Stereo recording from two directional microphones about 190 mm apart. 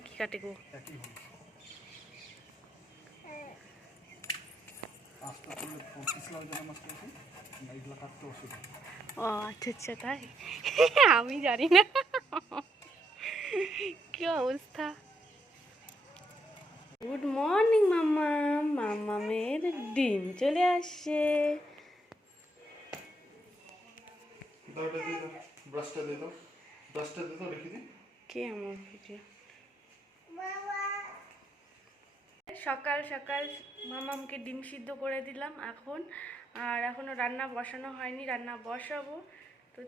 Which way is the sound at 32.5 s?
10° left (ahead or behind).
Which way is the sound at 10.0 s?
Centre (ahead or behind).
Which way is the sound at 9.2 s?
10° left (ahead or behind).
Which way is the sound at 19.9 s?
5° left (ahead or behind).